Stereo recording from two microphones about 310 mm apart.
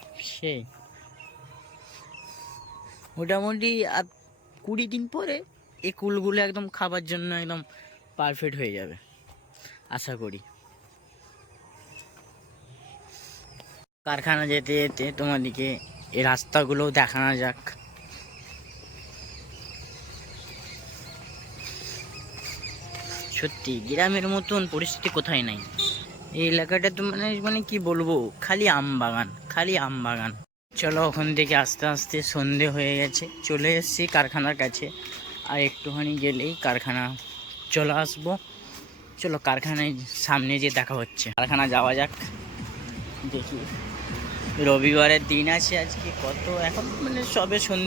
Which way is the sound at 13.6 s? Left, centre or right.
Centre.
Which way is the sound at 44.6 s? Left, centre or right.
Centre.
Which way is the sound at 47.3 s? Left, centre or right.
Centre.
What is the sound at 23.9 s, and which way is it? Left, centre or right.
Speech, centre.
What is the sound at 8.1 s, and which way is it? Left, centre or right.
Speech, left.